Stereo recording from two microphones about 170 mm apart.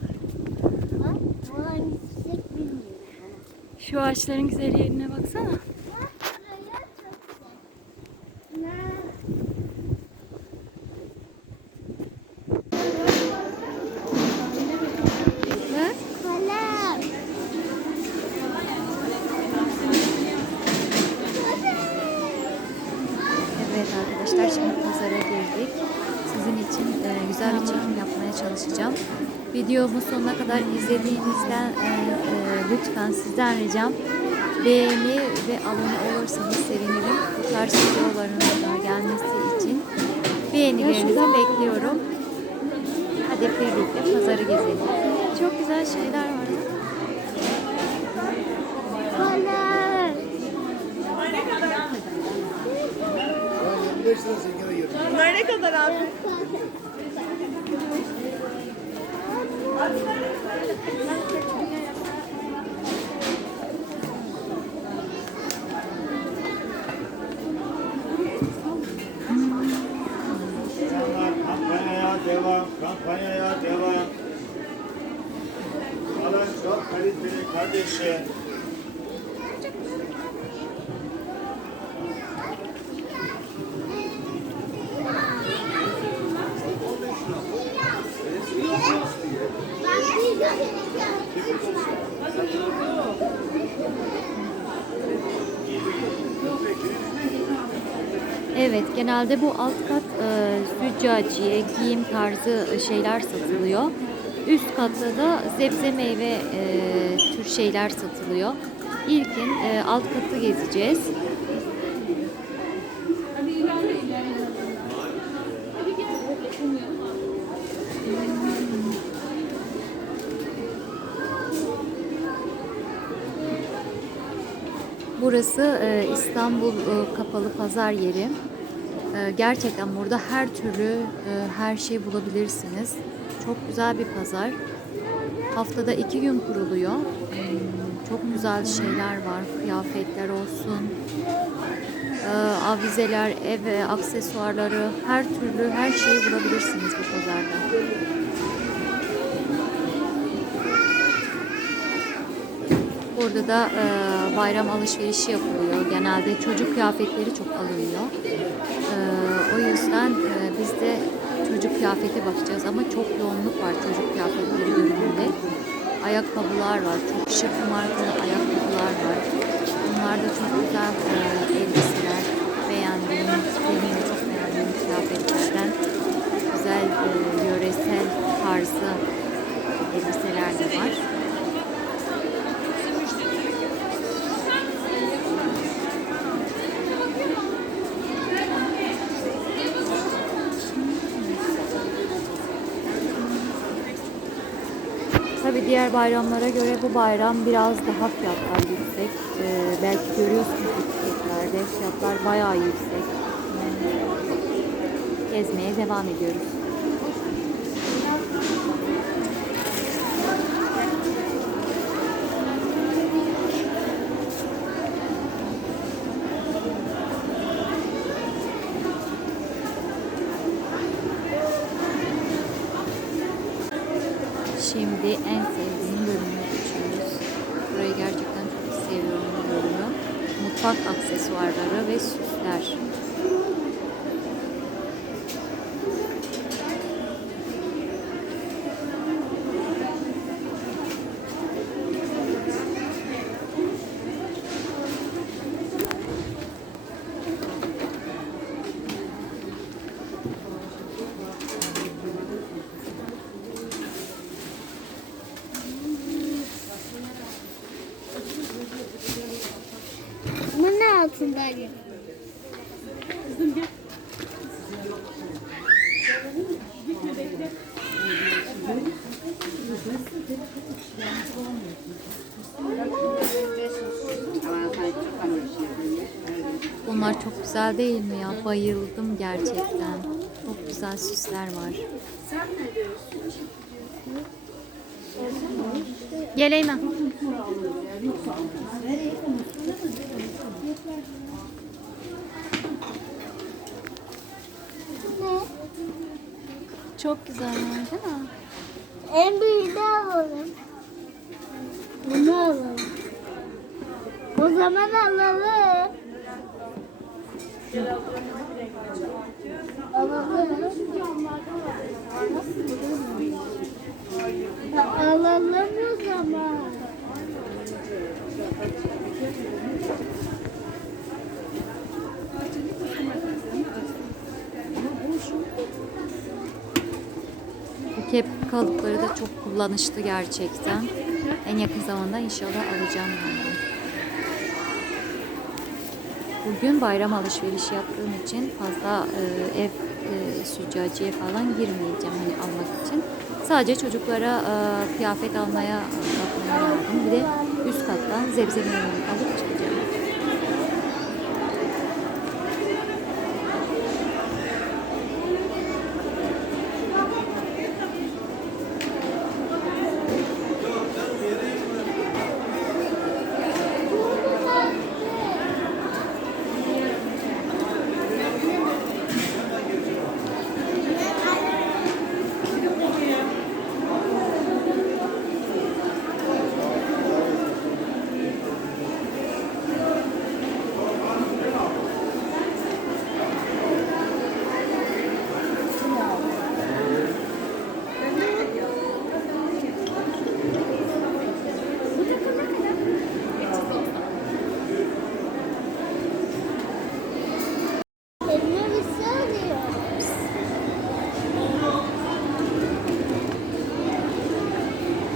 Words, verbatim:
Şu ağaçların güzel yerine baksana. Evet arkadaşlar, şimdi pazara girdik. Sizin için e, güzel bir çekim yapmaya çalışacağım. Videomu sonuna kadar izlediğinizden e, e, lütfen sizden ricam beğeni ve abone olursanız sevinirim. Bu tarz videoların da gelmesi için beğenilerinizi bekliyorum. Hadi birlikte pazarı gezelim. Çok güzel şeyler var. Bunlar ne kadar abi? Kampanyaya devam, kampanyaya devam. Alan çok kaliteli kardeşim. Evet, genelde bu alt kat e, züccaciye, giyim tarzı şeyler satılıyor. Üst katta da sebze meyve e, tür şeyler satılıyor. İlkin e, alt katı gezeceğiz. Burası e, İstanbul e, Kapalı Pazar yeri. E, gerçekten burada her türlü e, her şey bulabilirsiniz. Çok güzel bir pazar. Haftada iki gün kuruluyor. E, çok güzel şeyler var. Kıyafetler olsun, e, avizeler, ev aksesuarları, her türlü her şeyi bulabilirsiniz bu pazarda. Burada da e, bayram alışverişi yapılıyor. Genelde çocuk kıyafetleri çok alınıyor. E, o yüzden e, biz de çocuk kıyafeti bakacağız ama çok yoğunluk var çocuk kıyafetleri bölümünde. Ayakkabılar var. Çok şık markalı ayakkabılar var. Bunlar da çok güzel e, elbiseler. Beğendiğim, benim de çok beğendiğim kıyafetlerden güzel e, yöresel tarzı elbiseler de var. Tabii diğer bayramlara göre bu bayram biraz daha fiyatlar yüksek. Ee, belki görüyorsunuz etiketlerde fiyatlar bayağı yüksek. Gezmeye devam ediyoruz. Şimdi en sevdiğim bölüme geçiyoruz. Burayı gerçekten çok seviyorum bu bölümü. Mutfak aksesuarları ve süsler. Altındayım. Kızım gel. Gitme bekle. Bunlar çok güzel değil mi ya? Bayıldım gerçekten. Çok güzel süsler var. Sen ne diyorsun? Gel Eymen. Çok güzel değil mi? En büyüğünü alalım. Bunu alalım. O zaman alalım. Alalım. Alalım o zaman. Bu kep kalıpları da çok kullanışlı gerçekten. En yakın zamanda inşallah alacağım yani. Bugün bayram alışverişi yaptığım için fazla e, ev e, süccacıya falan girmeyeceğim hani almak için. Sadece çocuklara e, kıyafet almaya bakmaya yardım. Bir de üst kattan zebze meyveleri alıp çıkacağım.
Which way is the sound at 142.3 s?
5° right (ahead or behind).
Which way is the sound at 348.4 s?
5° right (ahead or behind).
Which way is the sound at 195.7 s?
10° left (ahead or behind).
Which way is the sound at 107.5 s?
Centre (ahead or behind).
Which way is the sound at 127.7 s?
10° right (ahead or behind).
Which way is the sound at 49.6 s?
10° left (ahead or behind).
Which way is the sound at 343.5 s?
5° right (ahead or behind).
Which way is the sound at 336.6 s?
10° right (ahead or behind).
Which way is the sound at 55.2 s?
50° right (ahead or behind).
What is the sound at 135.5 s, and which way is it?
Speech, 5° right (ahead or behind).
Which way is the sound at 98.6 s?
Centre (ahead or behind).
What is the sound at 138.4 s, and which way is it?
Speech, 5° right (ahead or behind).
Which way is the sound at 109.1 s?
Centre (ahead or behind).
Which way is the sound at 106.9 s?
Centre (ahead or behind).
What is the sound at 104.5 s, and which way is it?
A woman's voice, 5° left (ahead or behind).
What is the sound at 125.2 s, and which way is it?
A woman's voice, 15° right (ahead or behind).